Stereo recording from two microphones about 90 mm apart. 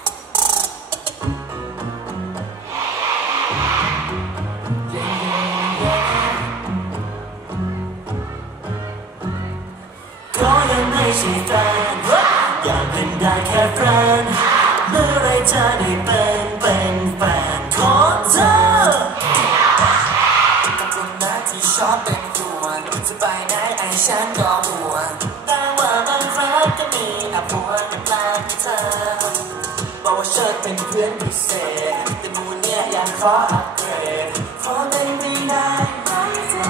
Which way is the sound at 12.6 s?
25° right (ahead or behind).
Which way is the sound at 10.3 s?
25° right (ahead or behind).